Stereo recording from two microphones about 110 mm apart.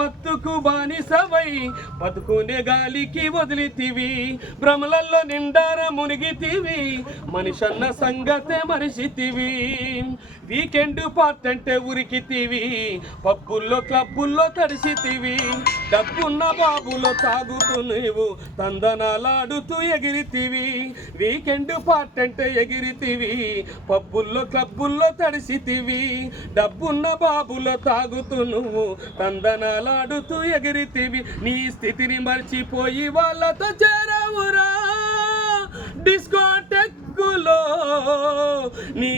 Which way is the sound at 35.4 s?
15° right (ahead or behind).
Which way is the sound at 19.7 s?
25° right (ahead or behind).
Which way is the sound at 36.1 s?
20° right (ahead or behind).